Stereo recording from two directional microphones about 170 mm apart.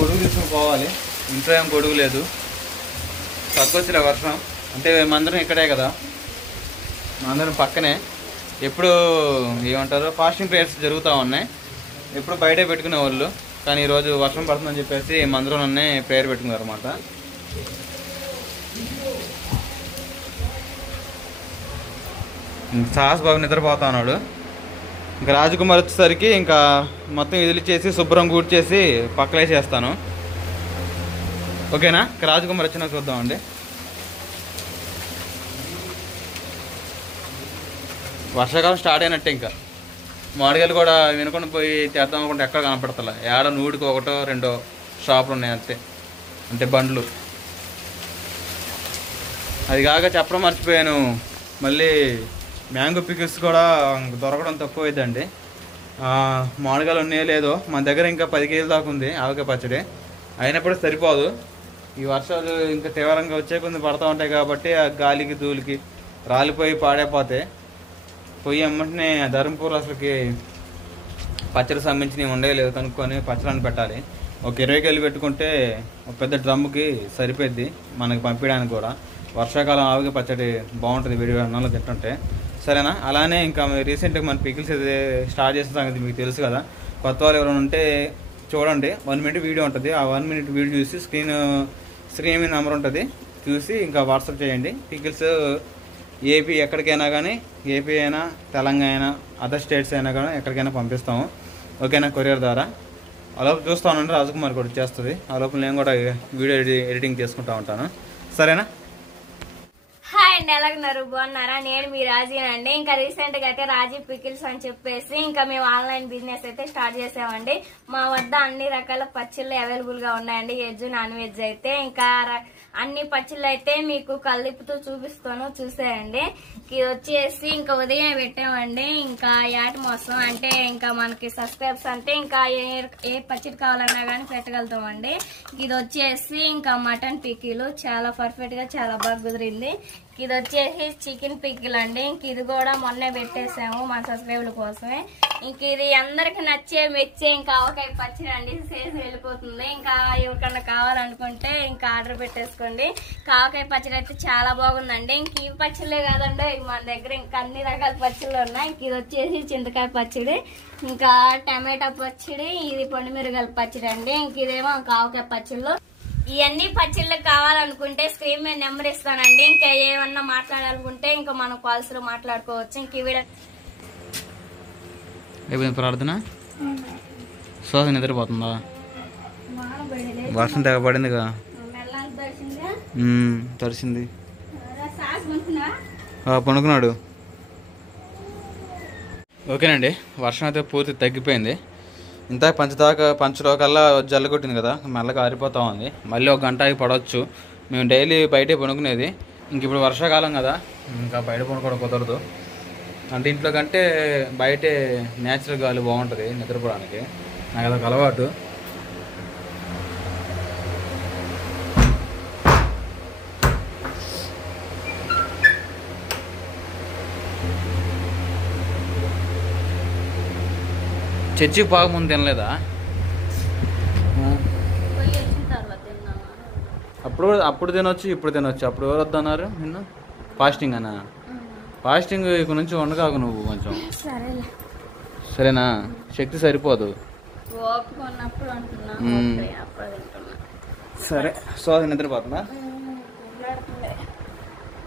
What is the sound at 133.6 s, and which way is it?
Speech, 75° right (ahead or behind).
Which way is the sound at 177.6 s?
5° right (ahead or behind).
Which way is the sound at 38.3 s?
Centre (ahead or behind).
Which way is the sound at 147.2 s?
25° right (ahead or behind).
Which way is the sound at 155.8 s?
70° right (ahead or behind).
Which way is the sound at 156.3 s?
15° right (ahead or behind).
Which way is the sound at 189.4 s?
Centre (ahead or behind).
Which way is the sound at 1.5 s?
10° right (ahead or behind).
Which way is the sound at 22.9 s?
15° right (ahead or behind).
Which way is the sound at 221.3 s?
15° right (ahead or behind).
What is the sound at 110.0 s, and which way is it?
Speech, centre (ahead or behind).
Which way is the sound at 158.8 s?
30° right (ahead or behind).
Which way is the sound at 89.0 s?
10° right (ahead or behind).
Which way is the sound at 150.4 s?
55° right (ahead or behind).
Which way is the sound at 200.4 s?
10° right (ahead or behind).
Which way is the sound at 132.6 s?
65° right (ahead or behind).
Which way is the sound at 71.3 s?
10° right (ahead or behind).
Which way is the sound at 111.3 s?
15° right (ahead or behind).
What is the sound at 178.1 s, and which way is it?
Speech, 10° right (ahead or behind).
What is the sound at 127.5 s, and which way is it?
A woman's voice, 90° right.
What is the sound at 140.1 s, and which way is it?
Speech, 75° right (ahead or behind).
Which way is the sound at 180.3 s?
10° right (ahead or behind).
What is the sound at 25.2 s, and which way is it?
A man's voice, 15° right (ahead or behind).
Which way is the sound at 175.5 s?
Centre (ahead or behind).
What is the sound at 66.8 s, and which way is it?
A man's voice, 10° right (ahead or behind).